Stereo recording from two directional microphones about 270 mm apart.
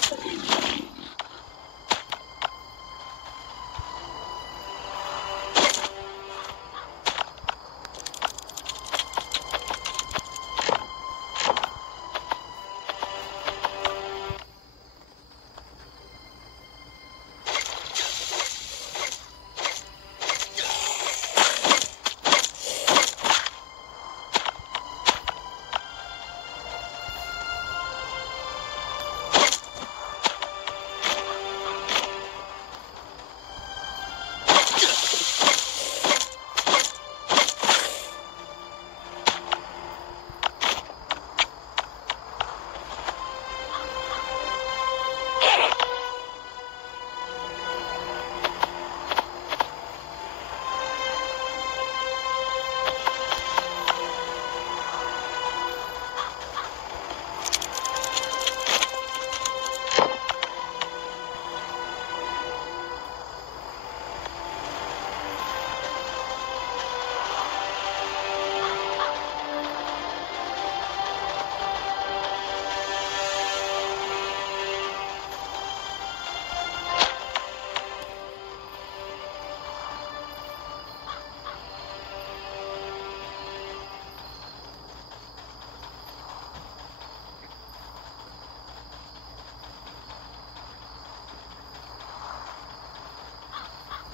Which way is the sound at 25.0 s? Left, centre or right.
Left.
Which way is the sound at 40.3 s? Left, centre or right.
Left.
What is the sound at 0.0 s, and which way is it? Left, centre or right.
Roaring cats, left.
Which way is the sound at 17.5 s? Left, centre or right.
Left.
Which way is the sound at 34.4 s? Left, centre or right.
Left.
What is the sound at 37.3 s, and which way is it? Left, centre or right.
Music, left.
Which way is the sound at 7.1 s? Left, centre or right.
Left.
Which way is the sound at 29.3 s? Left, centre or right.
Left.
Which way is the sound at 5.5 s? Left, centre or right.
Left.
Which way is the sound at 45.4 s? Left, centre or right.
Left.